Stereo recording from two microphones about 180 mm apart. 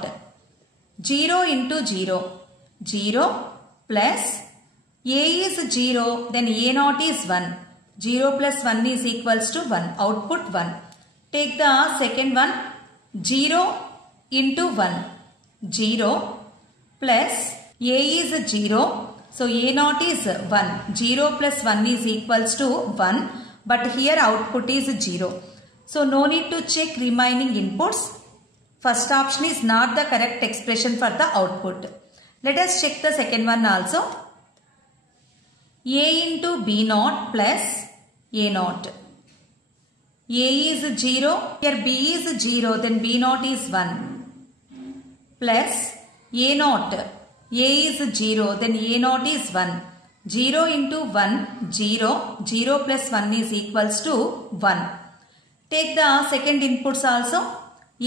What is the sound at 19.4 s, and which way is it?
A woman's voice, 25° left (ahead or behind).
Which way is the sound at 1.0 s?
20° left (ahead or behind).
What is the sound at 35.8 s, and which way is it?
A woman's voice, 20° left (ahead or behind).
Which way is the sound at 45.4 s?
20° left (ahead or behind).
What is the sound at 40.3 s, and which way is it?
A man's voice, 20° left (ahead or behind).